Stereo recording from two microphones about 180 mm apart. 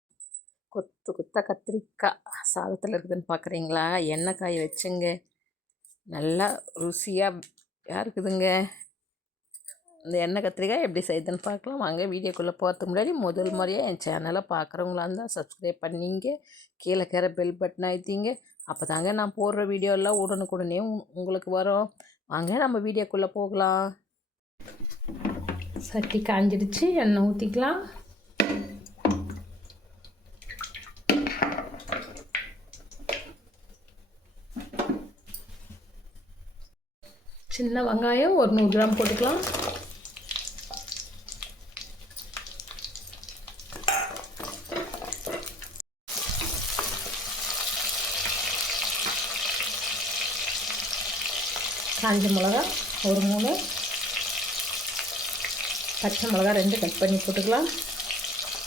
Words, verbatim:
கொத்து கொத்தாக கத்திரிக்காய் சாதத்தில் இருக்குதுன்னு பார்க்குறீங்களா? எண்ணெய் காய வச்சுங்க, நல்லா ருசியாக இருக்குதுங்க. இந்த எண்ணெய் கத்திரிக்காய் எப்படி செய்யுதுன்னு பார்க்கலாம் வாங்க. வீடியோக்குள்ளே போகிறதுக்கு முன்னாடி முதல் முறையாக என் சேனலை பார்க்குறவங்களா இருந்தால் சப்ஸ்கிரைப் பண்ணிங்க, கீழே கேற பெல் பட்டன் அழுத்திங்க. அப்போ தாங்க நான் போடுற வீடியோலாம் உடனுக்குடனே உங்களுக்கு வரும். வாங்க நம்ம வீடியோக்குள்ளே போகலாம். சட்டி காஞ்சிடுச்சு, எண்ணெய் ஊற்றிக்கலாம். சின்ன வெங்காயம் ஒரு நூறு கிராம் போட்டுக்கலாம். காஞ்ச மிளகா ஒரு மூணு, பச்சை மிளகா ரெண்டு கட் பண்ணி போட்டுக்கலாம்.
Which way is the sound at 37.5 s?
Centre (ahead or behind).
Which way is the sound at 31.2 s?
55° left (ahead or behind).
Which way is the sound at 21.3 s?
20° left (ahead or behind).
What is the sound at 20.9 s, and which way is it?
Speech, 40° left (ahead or behind).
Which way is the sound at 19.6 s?
15° left (ahead or behind).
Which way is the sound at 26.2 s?
5° right (ahead or behind).